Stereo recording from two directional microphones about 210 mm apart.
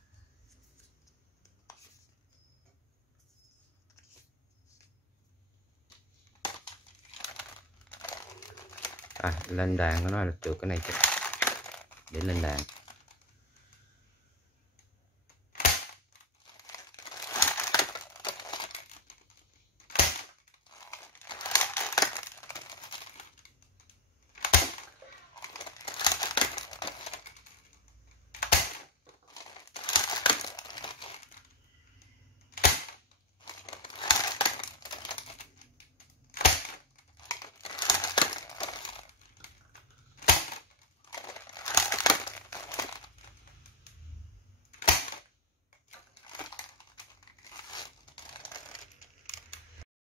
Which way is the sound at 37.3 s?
20° left (ahead or behind).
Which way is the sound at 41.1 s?
15° left (ahead or behind).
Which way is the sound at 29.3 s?
20° left (ahead or behind).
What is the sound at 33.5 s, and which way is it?
Crumpling, 20° left (ahead or behind).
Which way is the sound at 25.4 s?
20° left (ahead or behind).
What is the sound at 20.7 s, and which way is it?
Crumpling, 15° left (ahead or behind).